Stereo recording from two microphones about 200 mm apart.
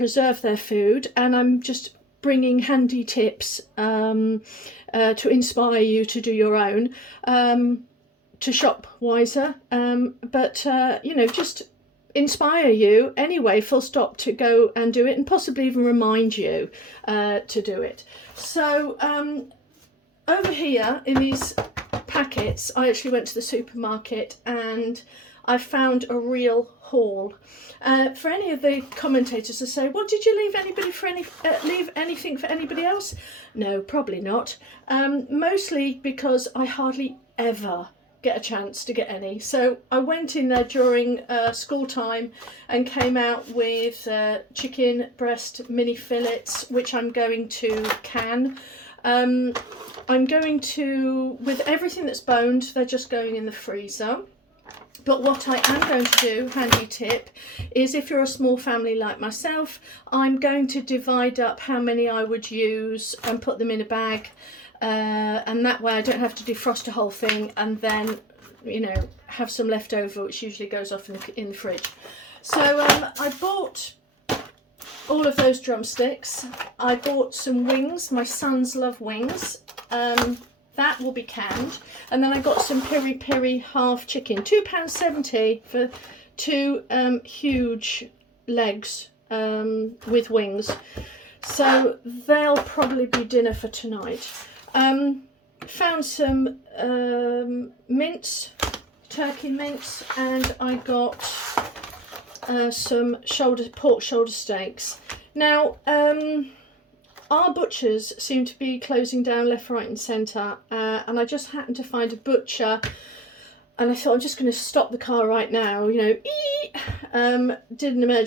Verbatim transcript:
preserve their food, and I'm just bringing handy tips um, uh, to inspire you to do your own, um, to shop wiser, um, but uh, you know, just inspire you anyway, full stop, to go and do it, and possibly even remind you uh, to do it. So um, over here in these packets, I actually went to the supermarket and I found a real haul. Uh, for any of the commentators to say, well, did you leave anybody for any uh, leave anything for anybody else? No, probably not. Um, mostly because I hardly ever get a chance to get any. So I went in there during uh, school time and came out with uh, chicken breast mini fillets, which I'm going to can. Um, I'm going to, with everything that's boned, they're just going in the freezer. But what I am going to do, handy tip, is if you're a small family like myself, I'm going to divide up how many I would use and put them in a bag. Uh, and that way I don't have to defrost the whole thing and then, you know, have some leftover, which usually goes off in the, in the fridge. So um, I bought all of those drumsticks. I bought some wings. My sons love wings. Um, that will be canned. And then I got some piri piri half chicken, two pounds seventy for two um, huge legs um, with wings. So they'll probably be dinner for tonight. Um, found some um, mince, turkey mince, and I got uh, some shoulder pork shoulder steaks. Now, um, our butchers seem to be closing down left, right and centre, uh, and I just happened to find a butcher, and I thought I'm just going to stop the car right now, you know, um, did an emergency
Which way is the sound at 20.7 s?
45° left (ahead or behind).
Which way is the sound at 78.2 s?
45° left (ahead or behind).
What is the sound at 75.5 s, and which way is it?
A woman's voice, 40° left (ahead or behind).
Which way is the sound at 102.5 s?
40° left (ahead or behind).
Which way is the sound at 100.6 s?
45° left (ahead or behind).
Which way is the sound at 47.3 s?
45° left (ahead or behind).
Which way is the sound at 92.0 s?
40° left (ahead or behind).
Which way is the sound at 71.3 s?
45° left (ahead or behind).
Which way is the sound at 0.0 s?
45° left (ahead or behind).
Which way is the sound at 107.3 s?
40° left (ahead or behind).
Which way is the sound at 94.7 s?
45° left (ahead or behind).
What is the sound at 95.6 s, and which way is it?
Speech, 40° left (ahead or behind).